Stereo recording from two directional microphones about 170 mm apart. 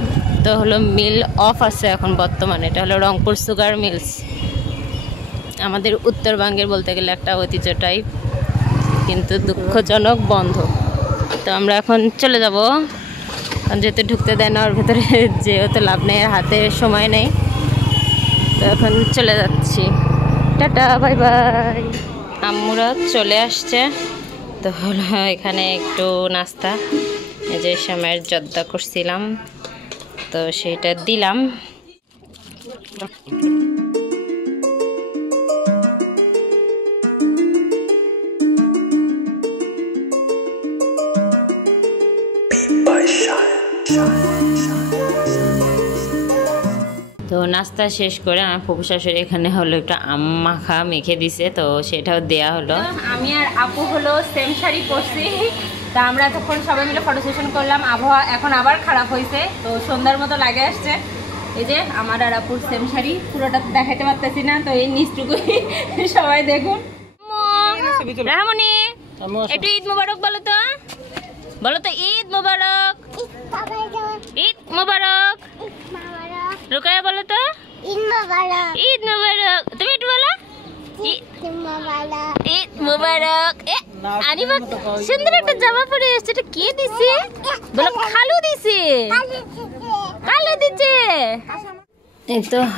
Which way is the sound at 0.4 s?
25° left (ahead or behind).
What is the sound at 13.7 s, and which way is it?
Speech, 10° left (ahead or behind).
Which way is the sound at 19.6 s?
20° right (ahead or behind).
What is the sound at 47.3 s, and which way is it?
A woman's voice, 55° left (ahead or behind).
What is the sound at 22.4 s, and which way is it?
Speech, centre (ahead or behind).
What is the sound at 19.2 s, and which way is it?
Speech, 10° right (ahead or behind).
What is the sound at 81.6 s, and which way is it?
Child singing, 25° right (ahead or behind).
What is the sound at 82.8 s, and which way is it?
Speech, 5° left (ahead or behind).